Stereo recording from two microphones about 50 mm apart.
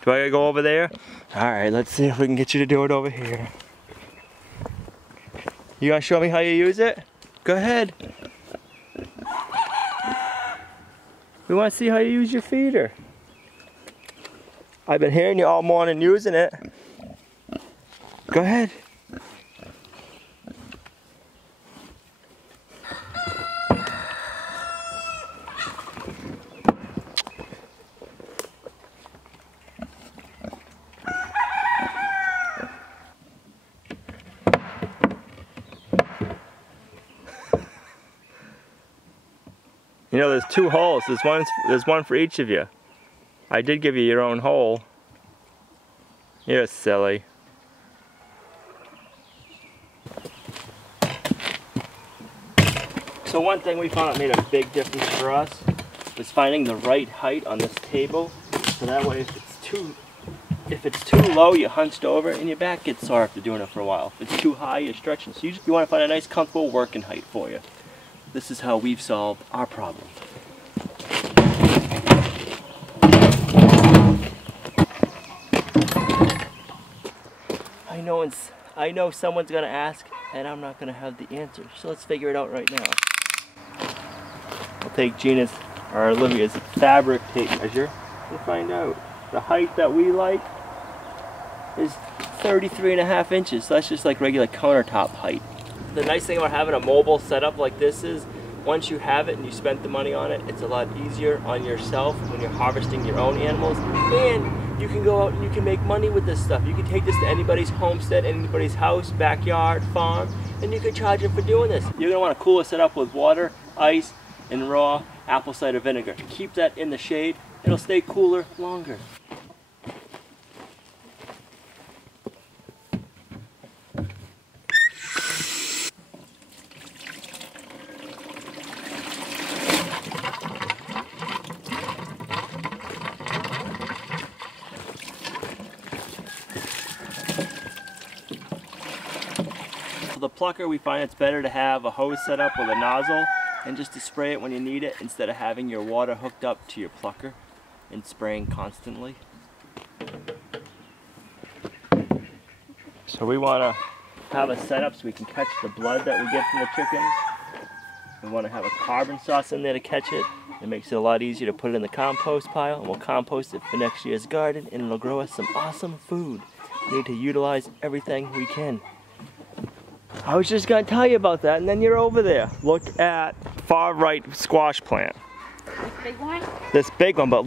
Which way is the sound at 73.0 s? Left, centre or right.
Left.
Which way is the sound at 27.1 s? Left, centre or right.
Right.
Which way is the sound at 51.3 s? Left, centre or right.
Centre.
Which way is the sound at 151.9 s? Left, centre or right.
Centre.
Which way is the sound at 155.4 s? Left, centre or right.
Left.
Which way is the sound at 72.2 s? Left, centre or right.
Centre.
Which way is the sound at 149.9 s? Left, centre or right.
Centre.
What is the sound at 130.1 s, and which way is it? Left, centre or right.
Water, centre.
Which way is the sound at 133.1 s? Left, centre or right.
Centre.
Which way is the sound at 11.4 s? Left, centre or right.
Right.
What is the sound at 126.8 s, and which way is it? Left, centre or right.
Water, centre.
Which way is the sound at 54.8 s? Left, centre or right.
Centre.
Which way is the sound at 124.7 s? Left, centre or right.
Centre.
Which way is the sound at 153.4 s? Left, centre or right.
Right.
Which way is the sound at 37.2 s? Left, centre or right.
Centre.